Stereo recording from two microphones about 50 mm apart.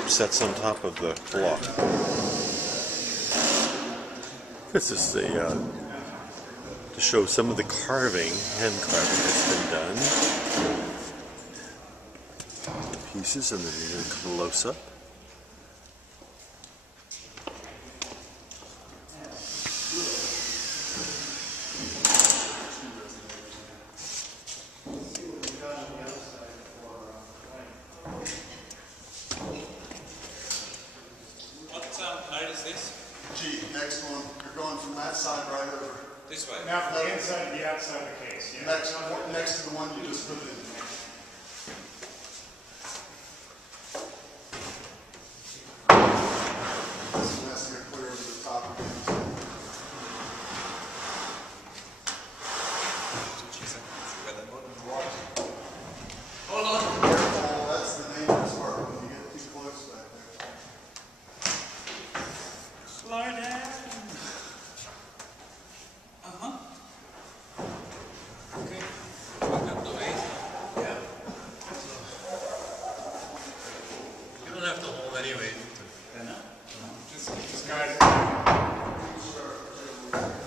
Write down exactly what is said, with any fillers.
sets on top of the block. This is the uh, to show some of the carving, hand carving that's been done. The pieces and then a close up. Is this? G, next one. You're going from that side right over. This way? Now from the inside to the outside of the case. Yeah. Next, next to the one you just put in. This one has to get clear over the top again. Hold on. Careful, that's the dangerous part when you get too close back there. Slow down. Uh-huh. Okay. Back up the weight. Yeah. You don't have to hold any weight. I know. Just, just guys.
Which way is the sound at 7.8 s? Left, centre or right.
Centre.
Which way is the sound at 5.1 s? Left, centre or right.
Centre.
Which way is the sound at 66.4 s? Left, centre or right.
Centre.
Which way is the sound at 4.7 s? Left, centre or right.
Right.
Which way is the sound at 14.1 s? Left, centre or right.
Right.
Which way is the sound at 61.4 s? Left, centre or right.
Centre.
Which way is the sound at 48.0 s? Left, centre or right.
Centre.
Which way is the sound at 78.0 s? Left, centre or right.
Centre.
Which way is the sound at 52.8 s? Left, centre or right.
Centre.